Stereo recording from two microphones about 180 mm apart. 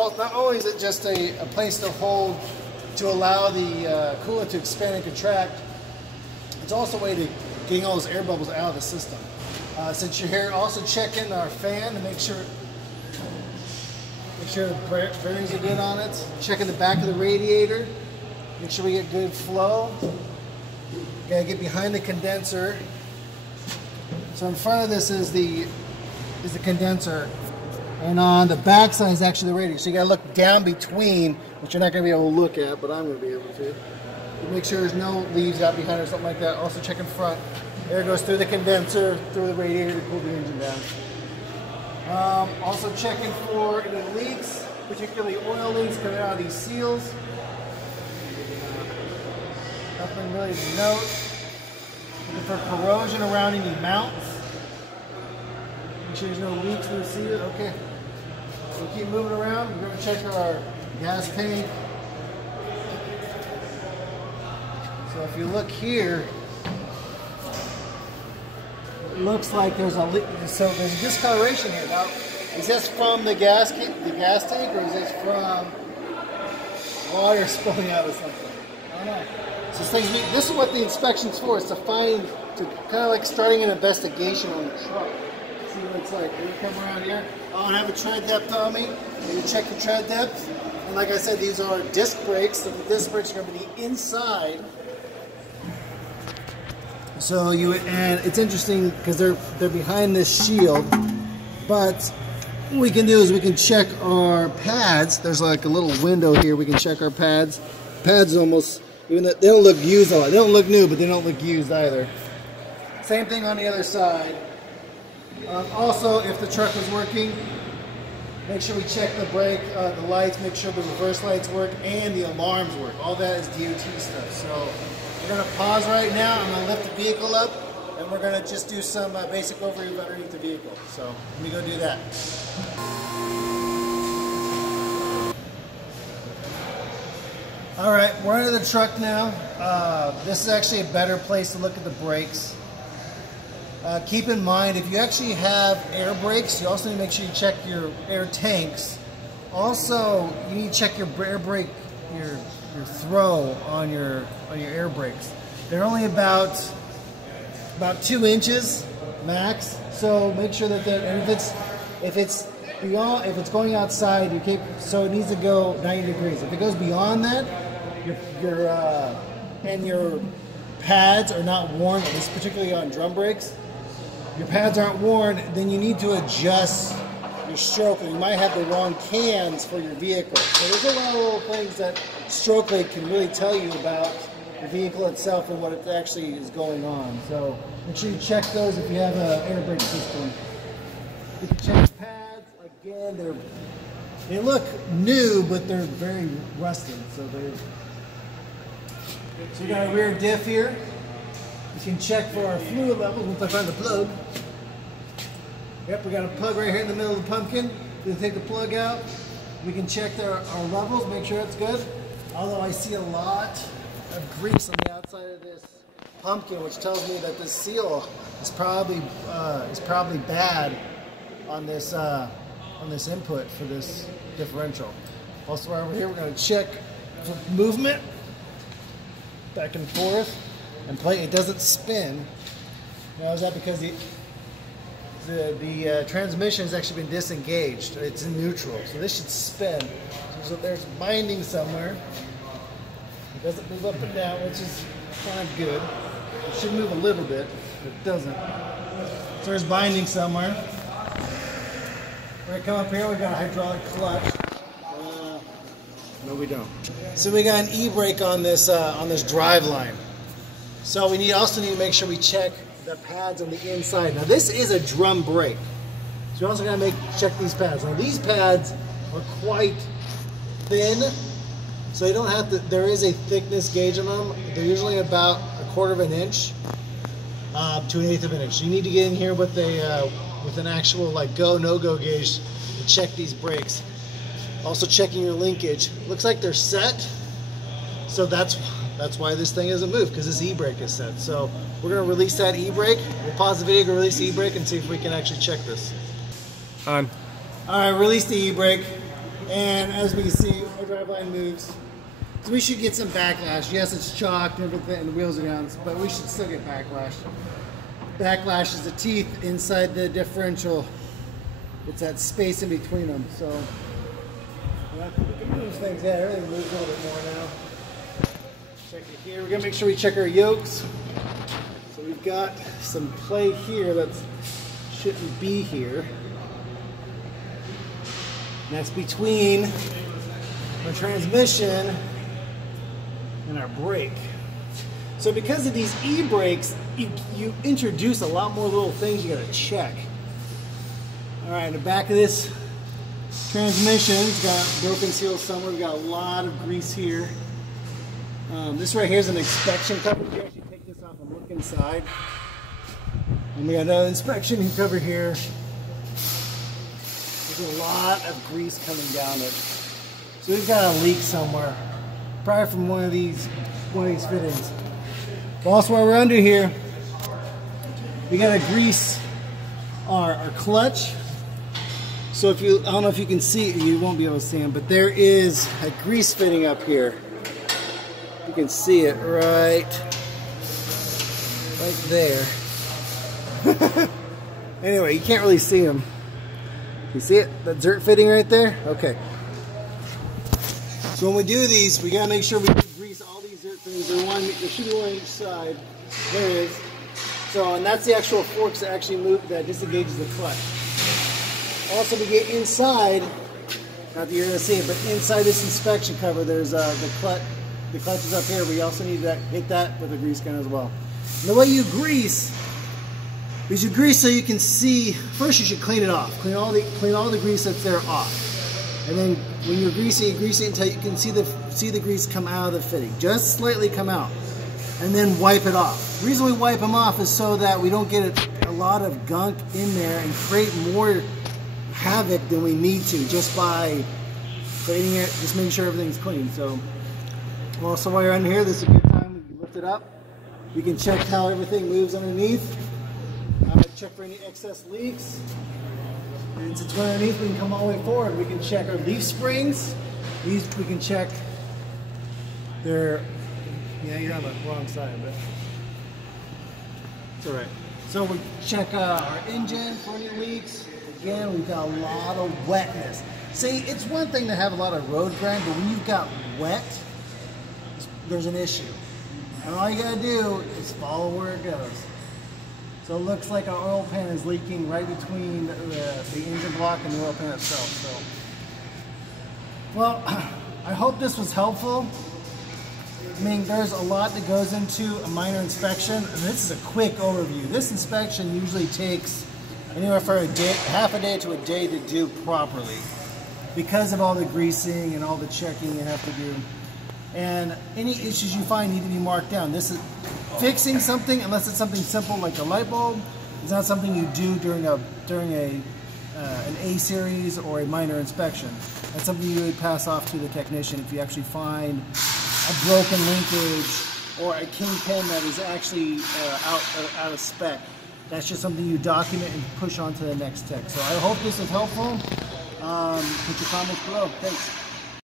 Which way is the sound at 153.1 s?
20° right (ahead or behind).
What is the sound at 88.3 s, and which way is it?
Speech, 15° right (ahead or behind).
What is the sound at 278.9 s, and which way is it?
A man's voice, 20° right (ahead or behind).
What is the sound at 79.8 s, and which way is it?
Speech, 30° right (ahead or behind).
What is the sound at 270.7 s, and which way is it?
A man's voice, 25° right (ahead or behind).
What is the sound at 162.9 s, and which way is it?
Speech, 20° right (ahead or behind).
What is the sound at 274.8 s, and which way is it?
A man's voice, 30° right (ahead or behind).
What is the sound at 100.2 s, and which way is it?
Speech, 15° right (ahead or behind).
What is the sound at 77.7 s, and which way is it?
Speech, 45° right (ahead or behind).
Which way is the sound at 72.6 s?
35° right (ahead or behind).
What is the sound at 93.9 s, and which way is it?
Speech, 25° right (ahead or behind).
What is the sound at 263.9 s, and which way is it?
Speech, 25° right (ahead or behind).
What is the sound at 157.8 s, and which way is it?
Speech, 25° right (ahead or behind).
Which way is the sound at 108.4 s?
65° left (ahead or behind).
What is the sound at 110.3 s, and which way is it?
A man's voice, 40° left (ahead or behind).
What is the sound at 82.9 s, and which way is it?
Speech, 20° right (ahead or behind).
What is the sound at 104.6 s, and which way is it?
Speech, 10° left (ahead or behind).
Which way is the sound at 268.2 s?
30° right (ahead or behind).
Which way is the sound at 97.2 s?
25° right (ahead or behind).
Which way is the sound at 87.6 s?
40° right (ahead or behind).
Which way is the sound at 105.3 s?
25° left (ahead or behind).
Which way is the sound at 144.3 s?
20° right (ahead or behind).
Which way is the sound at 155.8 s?
15° right (ahead or behind).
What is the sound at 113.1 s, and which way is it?
Speech, 15° right (ahead or behind).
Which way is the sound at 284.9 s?
15° right (ahead or behind).